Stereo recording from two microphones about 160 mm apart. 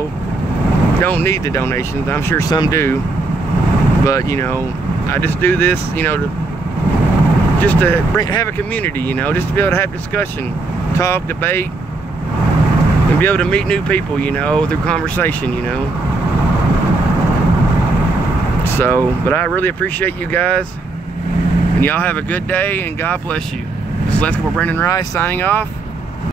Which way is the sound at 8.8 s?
10° left (ahead or behind).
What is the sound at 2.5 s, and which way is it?
Speech, 25° left (ahead or behind).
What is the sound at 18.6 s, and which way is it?
Vehicle, 15° left (ahead or behind).